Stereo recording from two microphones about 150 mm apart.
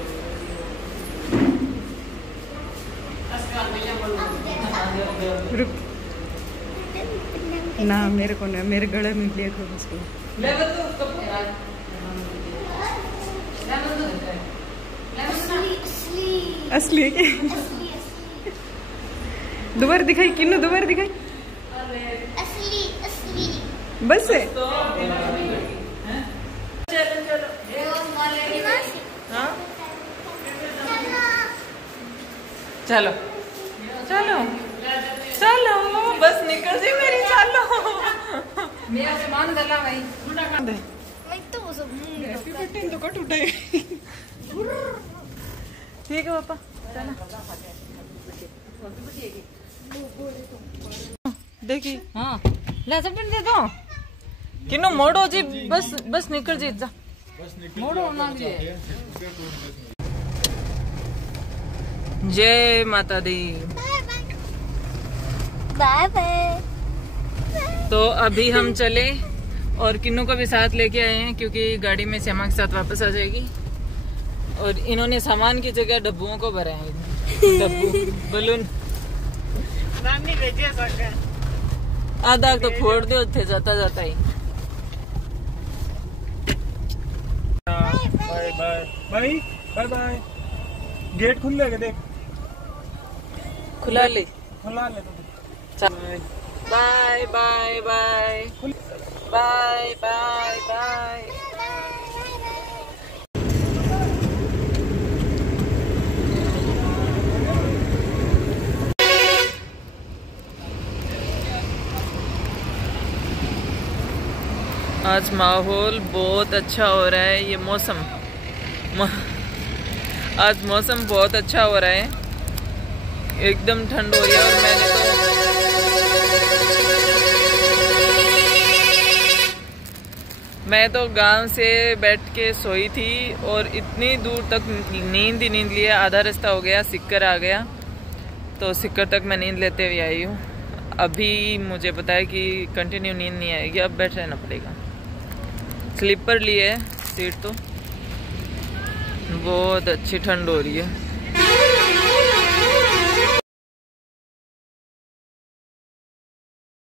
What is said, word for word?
ना मेरे को ना मेरे गले में लिया करो उसको असली दोबारा दिखाई किन्नू दोबारा दिखाई असली असली बस है चलो चलो चलो बस निकल जी मेरी चलो मेरा सामान गला भाई मैं तो वो सब हैप्पी बर्थडे तो कट उठाए ठीक है पापा चलो देखी हाँ ले चपन दे दो किन्नो मोड़ो जी बस बस निकल जी जा मोड़ो ना जी जय माता दी बाय बाय। तो अभी हम चले और किन्नू को भी साथ लेके आए हैं क्योंकि गाड़ी में श्यामा के साथ वापस आ जाएगी और इन्होंने सामान की जगह डब्बुओं को भरा है डब्बू बलून आधा तो फोड़ दो थे जाता जाता ही bye bye bye bye bye gate खुल लेगा देख खुला ले खुला ले bye bye bye bye bye bye. आज माहौल बहुत अच्छा हो रहा है ये मौसम आज मौसम बहुत अच्छा हो रहा है एकदम ठंड हो रही है और मैंने तो मैं तो गांव से बैठ के सोई थी और इतनी दूर तक नींद ही नींद लिया आधा रास्ता हो गया सिक्कर आ गया तो सिक्कर तक मैं नींद लेते हुए आई हूँ। अभी मुझे पता है कि कंटिन्यू नींद नहीं आएगी अब बैठ रहना पड़ेगा। स्लीपर लिए है सीट तो बहुत अच्छी ठंड हो रही है।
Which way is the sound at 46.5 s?
10° right (ahead or behind).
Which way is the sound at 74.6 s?
40° left (ahead or behind).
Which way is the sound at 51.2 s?
Centre (ahead or behind).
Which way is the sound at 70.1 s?
5° right (ahead or behind).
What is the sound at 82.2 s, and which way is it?
Speech, 20° left (ahead or behind).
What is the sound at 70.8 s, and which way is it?
Speech, 5° left (ahead or behind).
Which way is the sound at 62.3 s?
10° left (ahead or behind).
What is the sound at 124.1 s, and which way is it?
Music, 25° left (ahead or behind).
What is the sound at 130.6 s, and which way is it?
Speech, 5° left (ahead or behind).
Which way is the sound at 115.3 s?
5° left (ahead or behind).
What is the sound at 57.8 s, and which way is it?
Speech, 60° left (ahead or behind).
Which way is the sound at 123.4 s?
5° left (ahead or behind).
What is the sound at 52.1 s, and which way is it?
Speech, 35° left (ahead or behind).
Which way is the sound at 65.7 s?
35° left (ahead or behind).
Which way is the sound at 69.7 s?
15° right (ahead or behind).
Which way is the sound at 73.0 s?
20° left (ahead or behind).